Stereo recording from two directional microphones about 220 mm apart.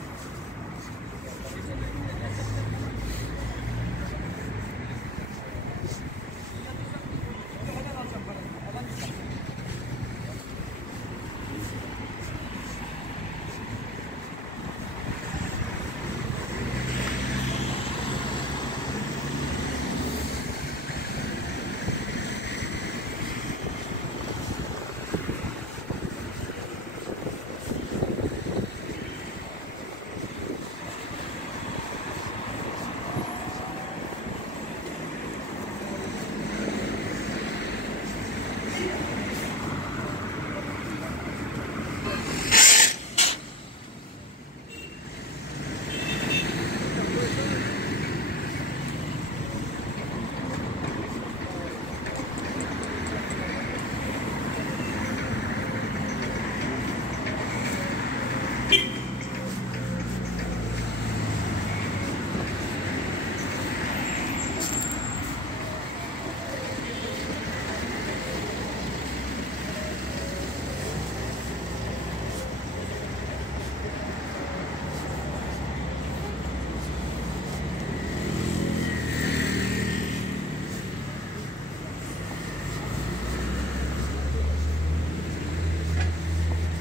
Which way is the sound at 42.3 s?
40° left (ahead or behind).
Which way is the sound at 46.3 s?
50° left (ahead or behind).